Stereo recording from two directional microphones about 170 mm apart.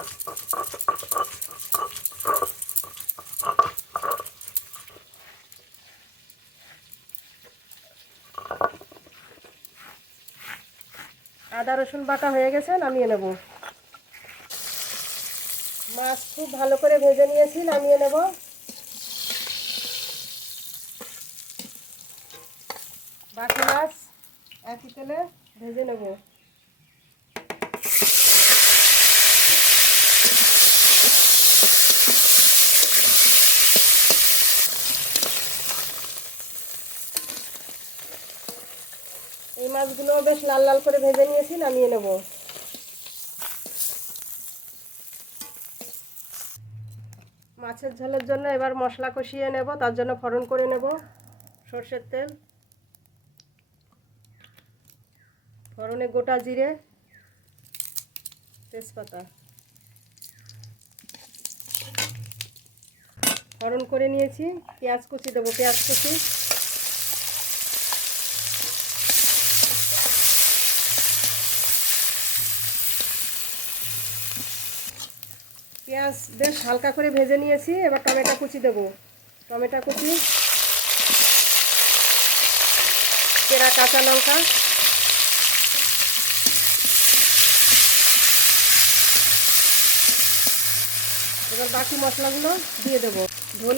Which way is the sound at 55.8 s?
55° right (ahead or behind).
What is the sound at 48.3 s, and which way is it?
Speech, 10° right (ahead or behind).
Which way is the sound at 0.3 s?
10° left (ahead or behind).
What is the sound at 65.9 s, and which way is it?
Speech, 5° left (ahead or behind).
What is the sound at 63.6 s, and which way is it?
Speech, 55° right (ahead or behind).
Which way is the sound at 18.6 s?
25° left (ahead or behind).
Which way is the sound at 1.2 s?
10° left (ahead or behind).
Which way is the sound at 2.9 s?
Centre (ahead or behind).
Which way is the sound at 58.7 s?
50° right (ahead or behind).